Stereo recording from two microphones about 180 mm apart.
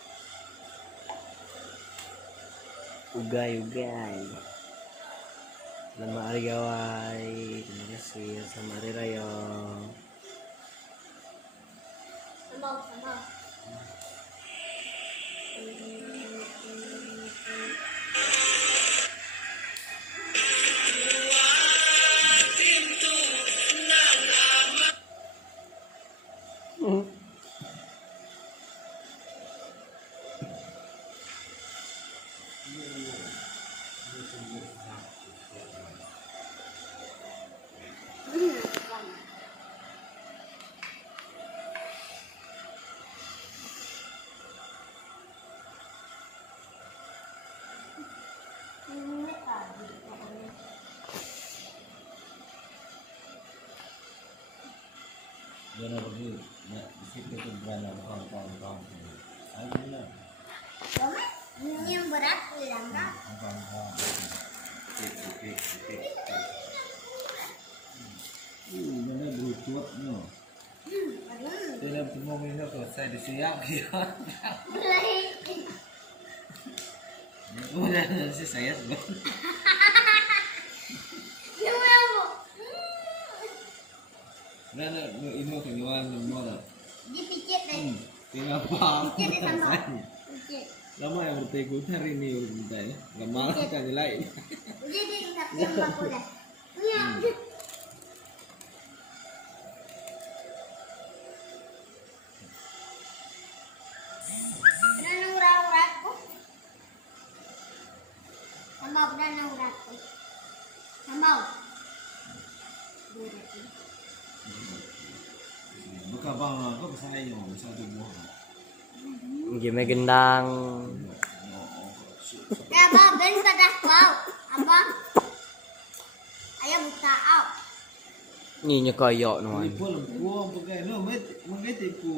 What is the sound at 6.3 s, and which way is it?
Mantra, 10° left (ahead or behind).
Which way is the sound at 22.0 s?
40° left (ahead or behind).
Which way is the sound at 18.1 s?
40° left (ahead or behind).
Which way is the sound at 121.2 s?
10° left (ahead or behind).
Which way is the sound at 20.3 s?
40° left (ahead or behind).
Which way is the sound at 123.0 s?
60° left (ahead or behind).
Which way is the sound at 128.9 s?
10° left (ahead or behind).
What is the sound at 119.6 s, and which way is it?
Speech, 15° left (ahead or behind).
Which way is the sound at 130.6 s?
45° left (ahead or behind).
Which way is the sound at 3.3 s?
10° left (ahead or behind).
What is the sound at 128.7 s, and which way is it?
Speech, 25° left (ahead or behind).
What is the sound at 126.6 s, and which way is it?
A child's voice, 60° left (ahead or behind).